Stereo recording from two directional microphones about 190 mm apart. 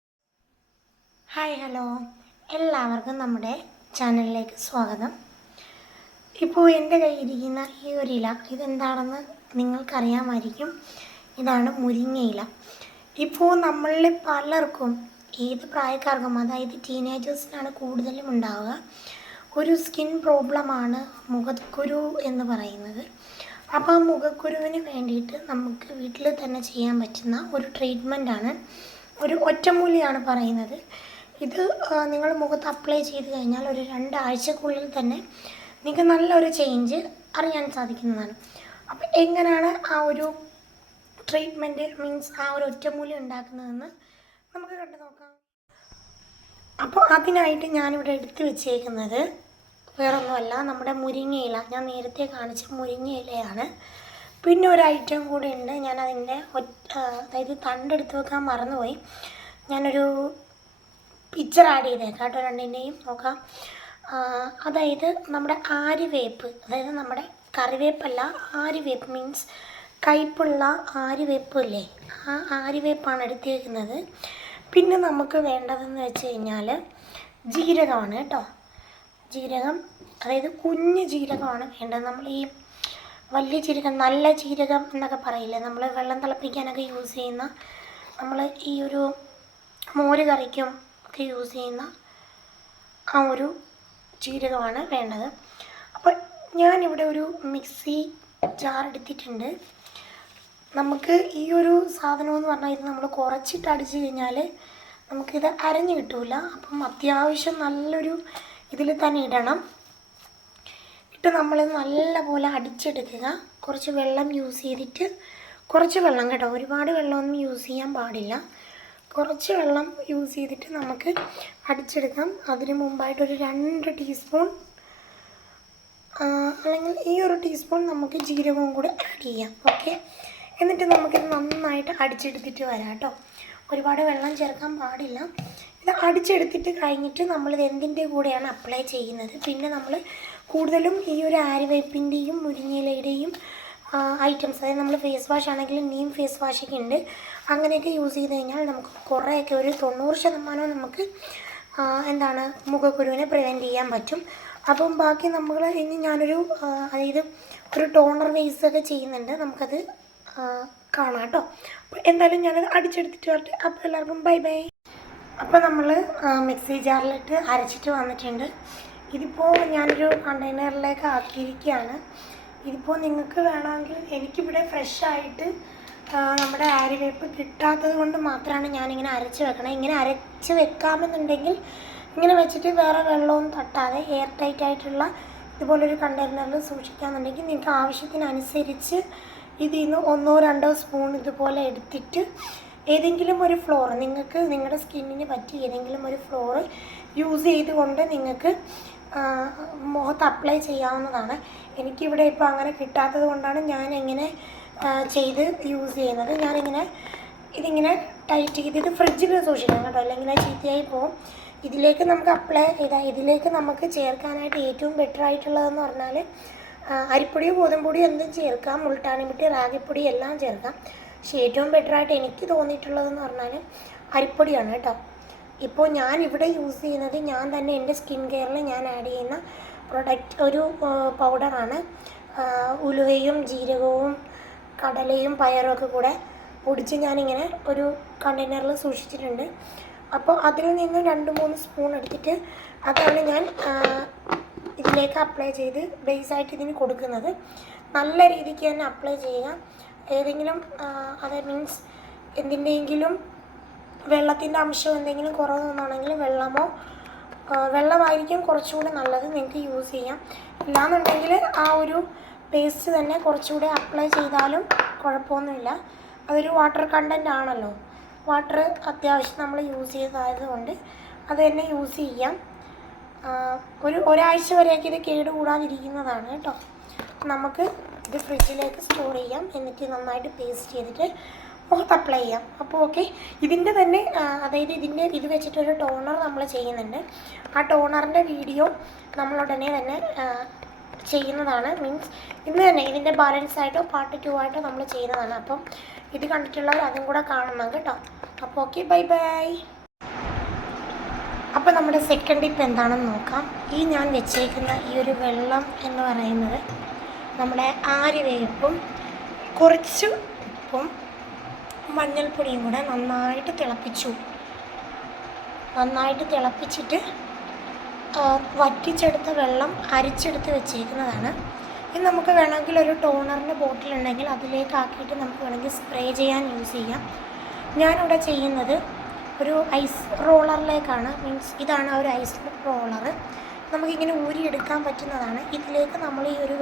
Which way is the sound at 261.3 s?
10° right (ahead or behind).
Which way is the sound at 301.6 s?
5° right (ahead or behind).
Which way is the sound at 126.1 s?
10° right (ahead or behind).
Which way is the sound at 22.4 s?
Centre (ahead or behind).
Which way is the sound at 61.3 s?
5° right (ahead or behind).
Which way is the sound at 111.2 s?
5° right (ahead or behind).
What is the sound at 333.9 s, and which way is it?
A woman's voice, centre (ahead or behind).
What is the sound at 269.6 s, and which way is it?
A woman's voice, 10° right (ahead or behind).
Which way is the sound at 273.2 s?
5° right (ahead or behind).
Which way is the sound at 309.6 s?
Centre (ahead or behind).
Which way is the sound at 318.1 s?
5° right (ahead or behind).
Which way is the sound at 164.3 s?
35° right (ahead or behind).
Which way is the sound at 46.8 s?
5° right (ahead or behind).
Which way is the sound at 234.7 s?
15° right (ahead or behind).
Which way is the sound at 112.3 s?
5° right (ahead or behind).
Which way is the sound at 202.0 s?
10° right (ahead or behind).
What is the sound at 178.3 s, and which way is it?
Speech, 5° right (ahead or behind).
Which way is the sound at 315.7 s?
5° right (ahead or behind).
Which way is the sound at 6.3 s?
5° right (ahead or behind).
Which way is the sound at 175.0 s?
15° right (ahead or behind).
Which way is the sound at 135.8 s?
15° right (ahead or behind).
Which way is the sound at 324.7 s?
5° right (ahead or behind).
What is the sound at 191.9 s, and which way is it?
A woman's voice, 10° right (ahead or behind).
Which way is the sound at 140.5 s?
10° right (ahead or behind).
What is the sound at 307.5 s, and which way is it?
A woman's voice, 5° right (ahead or behind).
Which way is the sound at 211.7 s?
15° right (ahead or behind).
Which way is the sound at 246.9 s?
10° right (ahead or behind).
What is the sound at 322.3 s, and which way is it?
A woman's voice, 5° right (ahead or behind).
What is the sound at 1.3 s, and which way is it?
A woman's voice, 5° right (ahead or behind).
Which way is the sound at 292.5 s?
5° right (ahead or behind).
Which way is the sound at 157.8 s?
15° right (ahead or behind).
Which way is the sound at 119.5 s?
5° right (ahead or behind).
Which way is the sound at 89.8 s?
Centre (ahead or behind).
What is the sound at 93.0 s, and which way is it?
A woman's voice, centre (ahead or behind).